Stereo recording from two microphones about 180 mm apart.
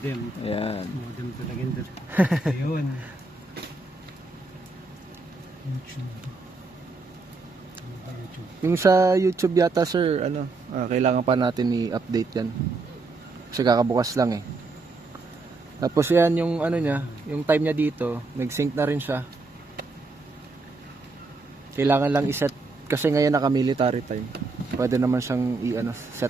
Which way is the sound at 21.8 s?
10° right (ahead or behind).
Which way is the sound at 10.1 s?
35° right (ahead or behind).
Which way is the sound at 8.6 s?
15° right (ahead or behind).